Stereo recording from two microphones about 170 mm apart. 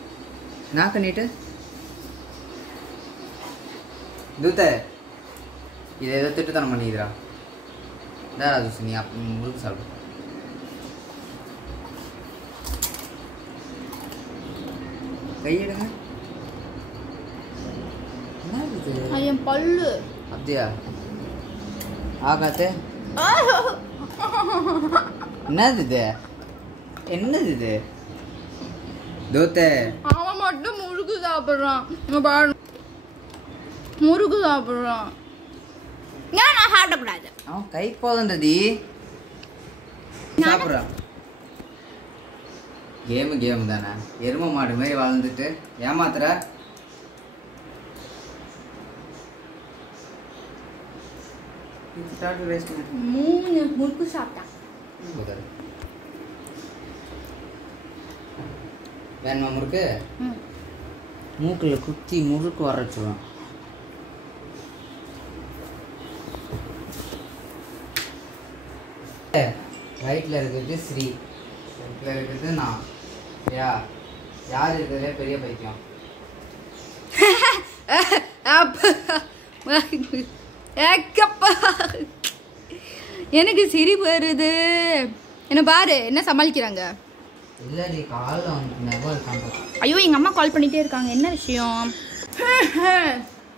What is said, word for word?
నాకనేట దూత ఇదేదో తిట్టుతానమ్మా నీదిరా దారా చూసి నీ మురుగు సాగు கையெடுங்க என்ன இது ஐயம் பல்லு அப்படியா ஆகாதே என்னது இது என்னது இது தோத்தே அவன் மட்டும் முருகு சாப்பிடுறான் இங்க பாரு முருகு சாப்பிடுறான் நான் நான் சாப்பிட கூடாது அவன் கை போதண்டடி சாப்பிடுறான் கேம் கேம் தானே எருமை மாடு மாதிரி வாழ்ந்துட்டு ஏமாத்துற மூணு முறுக்கு சாப்பிட்டான் வேணுமா முறுக்கு மூக்கில் குத்தி முறுக்கு வர வச்சுருவான் ரைட்டில் இருக்கிறது ஸ்ரீ ரைட்டில் இருக்கிறது நான் யா யார் இருக்கிறதே பெரிய பைத்தியம் எனக்கு சிரிப்பு வருது என்ன பாரு என்ன சமாளிக்கிறாங்க ஐயோ எங்க அம்மா கால் பண்ணிட்டே இருக்காங்க என்ன விஷயம்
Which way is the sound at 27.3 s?
40° right (ahead or behind).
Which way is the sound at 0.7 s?
65° right (ahead or behind).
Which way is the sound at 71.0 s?
10° left (ahead or behind).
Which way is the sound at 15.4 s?
50° right (ahead or behind).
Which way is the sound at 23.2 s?
10° left (ahead or behind).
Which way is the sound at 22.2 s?
25° right (ahead or behind).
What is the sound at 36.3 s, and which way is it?
A woman's voice, 10° right (ahead or behind).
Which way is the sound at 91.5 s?
5° left (ahead or behind).